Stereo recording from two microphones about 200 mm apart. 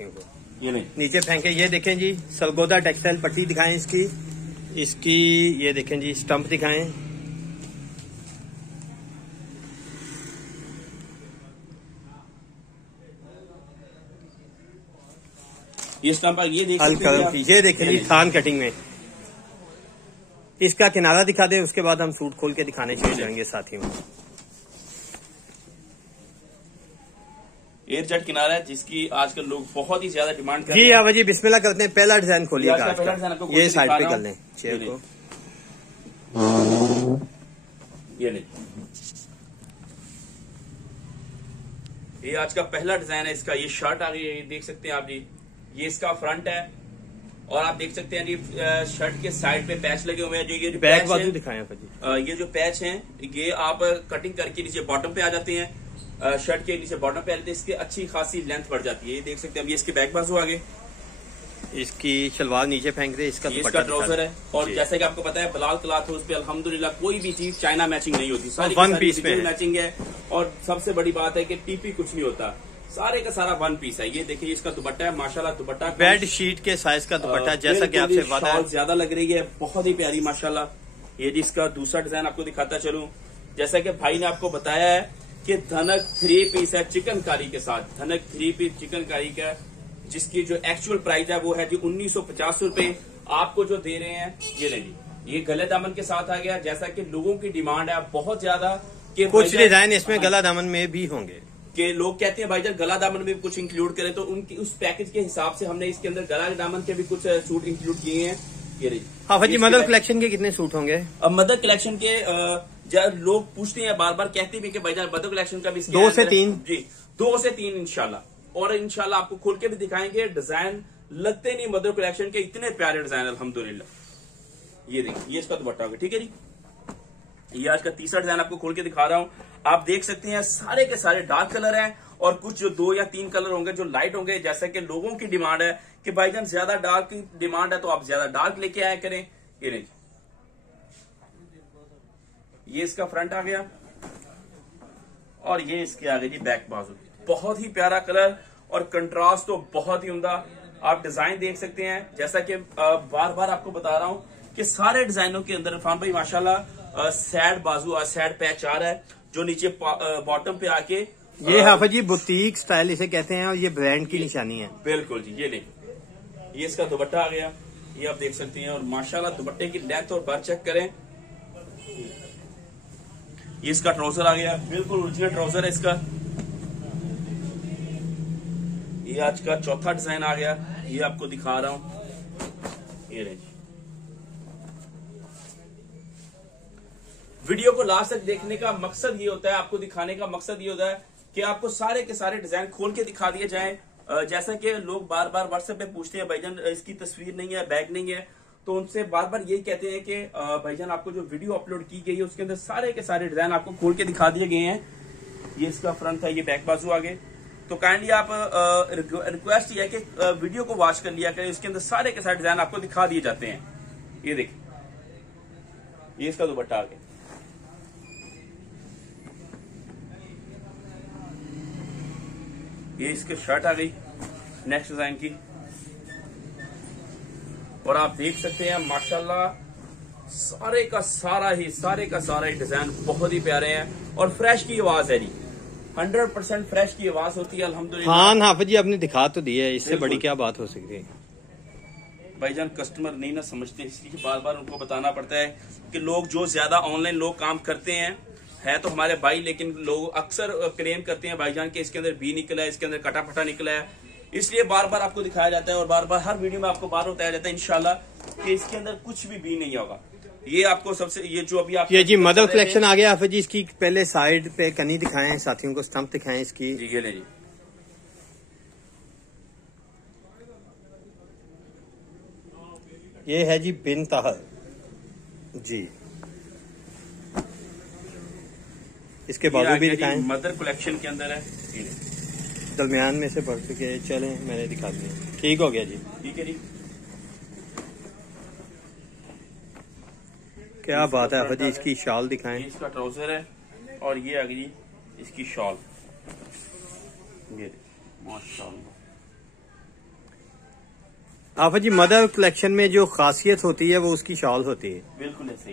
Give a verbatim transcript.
ये नहीं नीचे फेंके। ये देखें जी सलगोदा टेक्सटाइल पट्टी दिखाएं इसकी इसकी ये देखें जी स्टंप दिखाएं। ये स्टंप ये देखें ये देखें जी थान कटिंग में। इसका किनारा दिखा दे, उसके बाद हम सूट खोल के दिखाने चले जाएंगे साथियों। एयर जेट किनारा है जिसकी आजकल लोग बहुत ही ज्यादा डिमांड कर रहे हैं। जी आवा जी बिस्मिल्लाह करते हैं। पहला डिजाइन खोलिएगा ये साइड पे कर लें चेयर को। ये नहीं ये आज का पहला डिजाइन है इसका। ये शर्ट आ गई है, देख सकते हैं आप जी। ये इसका फ्रंट है और आप देख सकते हैं जी शर्ट के साइड पे पैच लगे हुए हैं। जो ये बैक बाजू दिखाएं जी। ये जो पैच हैं ये आप कटिंग करके नीचे बॉटम पे आ जाते हैं, शर्ट के नीचे बॉटम पे आ जाते हैं। इसकी अच्छी खासी लेंथ बढ़ जाती है। ये देख सकते हैं। अब ये इसके बैक बाजू आगे, इसकी शलवार नीचे फेंक दे। इसका इसका ट्राउजर है और जैसे कि आपको पता है बिलाल क्लॉथ हाउस पे अल्हम्दुलिल्लाह कोई भी चीज चाइना मैचिंग नहीं होती, सारी वन पीस में मैचिंग है। और सबसे बड़ी बात है कि टीपी कुछ नहीं होता, सारे का सारा वन पीस है। ये देखिए इसका दुपट्टा है माशाल्लाह, दुपट्टा बेड शीट के साइज का दुपट्टा जैसा कि आपसे वादा है, ज्यादा लग रही है, बहुत ही प्यारी माशाल्लाह। ये जिसका दूसरा डिजाइन आपको दिखाता चलूं, जैसा कि भाई ने आपको बताया है कि धनक थ्री पीस है चिकनकारी के साथ। धनक थ्री पीस चिकनकारी का जिसकी जो एक्चुअल प्राइस है वो है जी उन्नीस सौ पचास रूपये। आपको जो दे रहे हैं ये नहीं, ये गले दामन के साथ आ गया। जैसा कि लोगों की डिमांड है बहुत ज्यादा कि कुछ डिजाइन इसमें गला दामन में भी होंगे, कि लोग कहते हैं भाईजान गला दामन में भी कुछ इंक्लूड करें, तो उनकी उस पैकेज के हिसाब से हमने इसके अंदर गला दामन के भी कुछ सूट इंक्लूड किए हैं। ये हाँ जी। मदर कलेक्शन के कितने सूट होंगे? अब मदर कलेक्शन के जब लोग पूछते हैं बार बार कहते भी कि भाईजान मदर कलेक्शन का भी दो से तीन जी दो से तीन इंशाल्लाह। और इंशाल्लाह आपको खोल के भी दिखाएंगे। डिजाइन लगते नहीं मदर कलेक्शन के, इतने प्यारे डिजाइन अल्हम्दुलिल्लाह। ये देखिए ये इसका दुपट्टा होगा, ठीक है जी। ये आज का तीसरा डिजाइन आपको खोल के दिखा रहा हूँ। आप देख सकते हैं सारे के सारे डार्क कलर हैं और कुछ जो दो या तीन कलर होंगे जो लाइट होंगे। जैसा कि लोगों की डिमांड है कि भाईजान ज्यादा डार्क की डिमांड है तो आप ज्यादा डार्क लेके आया करें। ये नहीं, ये इसका फ्रंट आ गया और ये इसके आगे जी बैक बाजू। बहुत ही प्यारा कलर और कंट्रास्ट तो बहुत ही उम्दा। आप डिजाइन देख सकते हैं, जैसा कि बार बार आपको बता रहा हूं कि सारे डिजाइनों के अंदर इरफान भाई माशाल्लाह सैड बाजू सैड पैच आ रहा है जो नीचे बॉटम पे आके ये हाफिज जी बुटीक स्टाइल इसे कहते हैं और ये ब्रांड की निशानी है। बिल्कुल जी। ये नहीं, ये इसका दुपट्टा आ गया, ये आप देख सकते हैं। और माशाल्लाह दुपट्टे की लेंथ और बर चेक करें, ये इसका ट्राउजर आ गया, बिल्कुल ओरिजिनल ट्राउजर है इसका। ये आज का चौथा डिजाइन आ गया, ये आपको दिखा रहा हूं। ये रेंज वीडियो को लास्ट तक देखने का मकसद ये होता है, आपको दिखाने का मकसद ये होता है कि आपको सारे के सारे डिजाइन खोल के दिखा दिए जाएं। जैसा कि लोग बार बार व्हाट्सएप पे पूछते हैं भाईजान इसकी तस्वीर नहीं है, बैग नहीं है, तो उनसे बार बार यही कहते हैं कि भाईजान आपको जो वीडियो अपलोड की गई है उसके अंदर सारे के सारे डिजाइन आपको खोल के दिखा दिए गए हैं। ये इसका फ्रंट है, ये बैक बाजू आगे। तो काइंडली आप रिक्वेस्ट ये है कि वीडियो को वॉच कर लिया करें, इसके अंदर सारे के सारे डिजाइन आपको दिखा दिए जाते हैं। ये देखिए, ये इसका दुपट्टा आगे। ये इसकी शर्ट आ गई नेक्स्ट डिजाइन की, और आप देख सकते हैं माशाल्लाह सारे का सारा ही सारे का सारा ही डिजाइन बहुत ही प्यारे हैं और फ्रेश की आवाज है जी, हंड्रेड परसेंट फ्रेश की आवाज होती है अल्हम्दुलिल्लाह। हाँ हाफिज जी आपने दिखा तो दिया है, इससे बड़ी क्या बात हो सकती है। भाईजान कस्टमर नहीं ना समझते, इसलिए बार बार उनको बताना पड़ता है कि लोग जो ज्यादा ऑनलाइन लोग काम करते हैं है तो हमारे भाई, लेकिन लोग अक्सर क्लेम करते हैं भाईजान के इसके अंदर बी निकला है, इसके अंदर कटा फटा निकला है, इसलिए बार बार आपको दिखाया जाता है और बार बार हर वीडियो में आपको बार बताया जाता है इंशाल्लाह कि इसके अंदर कुछ भी बी नहीं होगा। ये आपको सबसे ये जो अभी आप ये जी मदर कलेक्शन आ गया हाफिज जी, इसकी पहले साइड पे कनी दिखाएं, साथियों को स्टंप दिखाएं इसकी। जी जी ये है जी बिन ताहर जी, इसके बाजू भी दिखाएं। मदर कलेक्शन के अंदर है, दरमियान में से पढ़ के चले मैंने दिखा दिया। ठीक हो गया जी, ठीक है जी। क्या बात है हाफिज जी, इसकी शॉल दिखाएं। इसका ट्राउजर है और ये आ गई इसकी शॉल, ये माशाल्लाह। हाफिज जी मदर कलेक्शन में जो खासियत होती है वो उसकी शॉल होती है, बिल्कुल ऐसे ही।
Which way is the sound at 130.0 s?
20° right (ahead or behind).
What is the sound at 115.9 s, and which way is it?
Speech, 20° left (ahead or behind).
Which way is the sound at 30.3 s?
10° right (ahead or behind).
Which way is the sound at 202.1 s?
5° right (ahead or behind).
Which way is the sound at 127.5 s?
25° right (ahead or behind).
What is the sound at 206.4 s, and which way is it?
A man's voice, centre (ahead or behind).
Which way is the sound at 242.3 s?
5° right (ahead or behind).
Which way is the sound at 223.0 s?
10° right (ahead or behind).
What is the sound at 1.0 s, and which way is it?
A man's voice, 10° right (ahead or behind).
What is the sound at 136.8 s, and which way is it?
A man's voice, 25° right (ahead or behind).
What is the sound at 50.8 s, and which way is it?
A man's voice, 10° left (ahead or behind).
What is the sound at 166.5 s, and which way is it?
A man's voice, 5° right (ahead or behind).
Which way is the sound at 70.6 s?
10° right (ahead or behind).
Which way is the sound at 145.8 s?
20° right (ahead or behind).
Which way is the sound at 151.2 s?
15° right (ahead or behind).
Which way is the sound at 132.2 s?
25° right (ahead or behind).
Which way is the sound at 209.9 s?
Centre (ahead or behind).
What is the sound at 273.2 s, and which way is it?
Speech, 10° right (ahead or behind).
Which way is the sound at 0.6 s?
20° right (ahead or behind).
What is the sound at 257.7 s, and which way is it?
Speech, 15° right (ahead or behind).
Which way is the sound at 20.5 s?
10° right (ahead or behind).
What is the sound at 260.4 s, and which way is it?
A man's voice, centre (ahead or behind).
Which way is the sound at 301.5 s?
10° right (ahead or behind).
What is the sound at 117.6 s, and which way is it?
A man's voice, 10° right (ahead or behind).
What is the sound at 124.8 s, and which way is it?
A man's voice, 15° right (ahead or behind).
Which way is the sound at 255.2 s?
25° right (ahead or behind).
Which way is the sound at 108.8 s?
5° right (ahead or behind).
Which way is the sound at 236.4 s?
10° right (ahead or behind).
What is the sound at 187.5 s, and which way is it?
A man's voice, centre (ahead or behind).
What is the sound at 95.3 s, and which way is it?
A man's voice, centre (ahead or behind).